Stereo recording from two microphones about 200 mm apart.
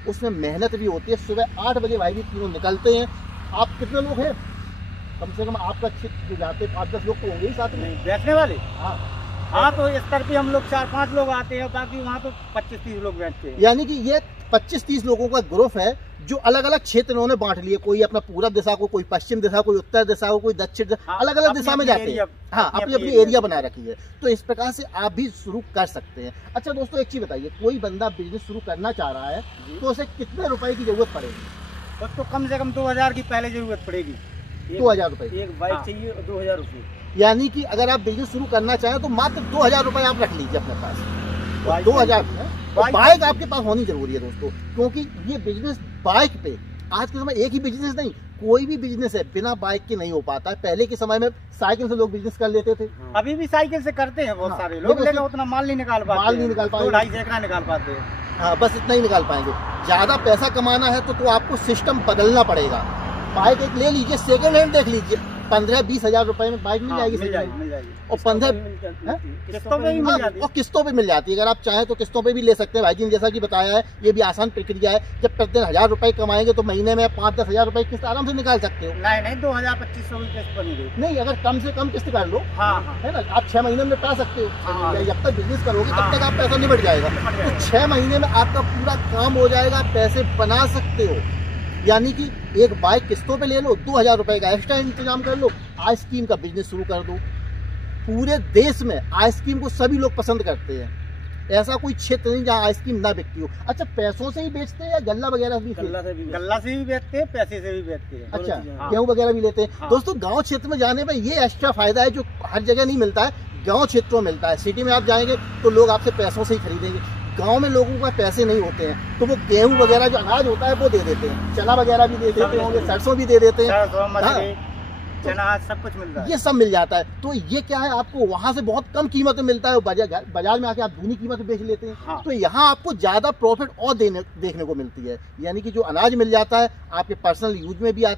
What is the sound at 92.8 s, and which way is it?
Speech, 20° right (ahead or behind).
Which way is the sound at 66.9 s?
Centre (ahead or behind).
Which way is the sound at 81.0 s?
20° right (ahead or behind).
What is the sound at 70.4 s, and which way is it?
Speech, 20° right (ahead or behind).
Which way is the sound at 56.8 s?
Centre (ahead or behind).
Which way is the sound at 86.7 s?
20° right (ahead or behind).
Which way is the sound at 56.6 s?
20° right (ahead or behind).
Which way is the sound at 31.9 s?
5° right (ahead or behind).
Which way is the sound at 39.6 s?
20° right (ahead or behind).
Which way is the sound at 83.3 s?
15° right (ahead or behind).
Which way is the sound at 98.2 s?
20° right (ahead or behind).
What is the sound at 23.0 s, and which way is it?
Speech, 20° right (ahead or behind).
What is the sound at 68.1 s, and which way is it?
Speech, 20° right (ahead or behind).